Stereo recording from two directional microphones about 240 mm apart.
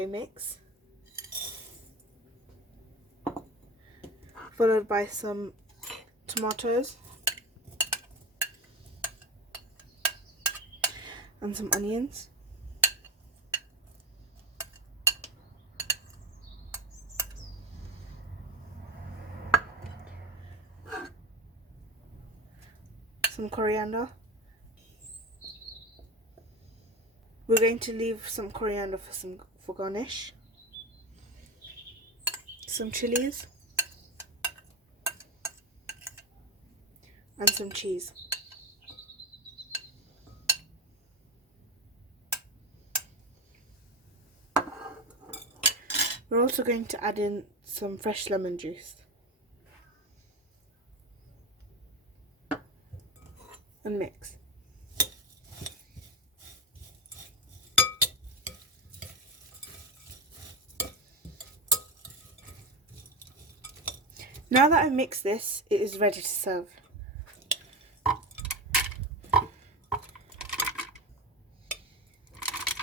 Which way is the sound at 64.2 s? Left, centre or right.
Right.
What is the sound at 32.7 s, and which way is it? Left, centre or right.
Cutlery, right.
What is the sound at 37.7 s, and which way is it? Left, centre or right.
Speech, right.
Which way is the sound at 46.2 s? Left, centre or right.
Right.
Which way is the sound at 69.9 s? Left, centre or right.
Centre.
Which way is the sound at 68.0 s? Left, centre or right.
Centre.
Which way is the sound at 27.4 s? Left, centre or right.
Right.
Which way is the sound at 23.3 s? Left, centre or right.
Right.